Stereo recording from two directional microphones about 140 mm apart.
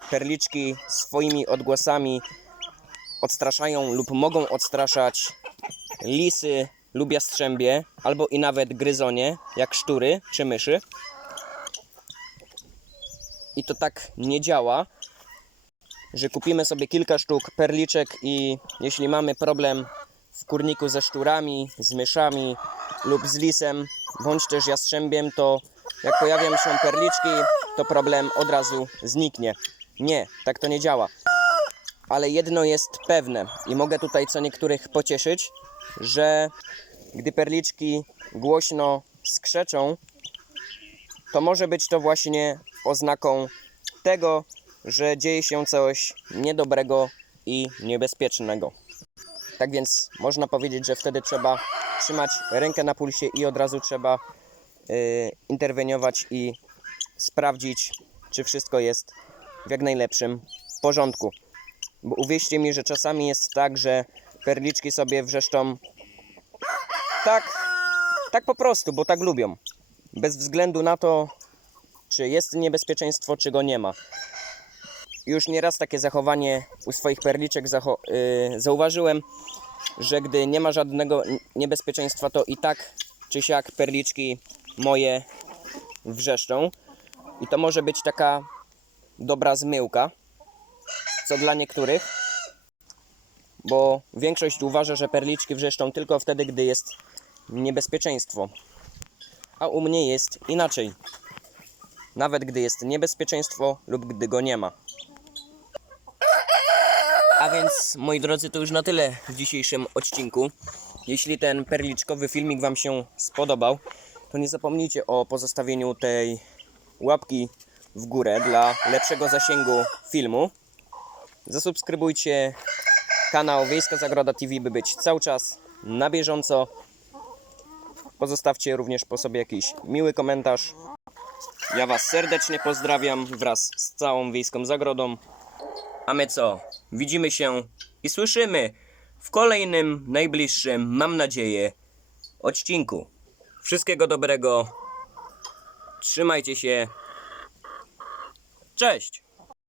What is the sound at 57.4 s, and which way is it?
Speech, 10° right (ahead or behind).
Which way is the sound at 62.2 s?
15° right (ahead or behind).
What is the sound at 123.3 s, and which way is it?
Speech, 5° right (ahead or behind).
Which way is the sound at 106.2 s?
90° right.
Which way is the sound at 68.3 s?
20° right (ahead or behind).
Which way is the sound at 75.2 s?
15° right (ahead or behind).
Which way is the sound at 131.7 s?
Centre (ahead or behind).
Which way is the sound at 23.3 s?
15° right (ahead or behind).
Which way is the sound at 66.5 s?
60° right (ahead or behind).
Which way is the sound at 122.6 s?
80° right.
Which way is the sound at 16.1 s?
10° right (ahead or behind).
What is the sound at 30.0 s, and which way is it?
Speech, 20° right (ahead or behind).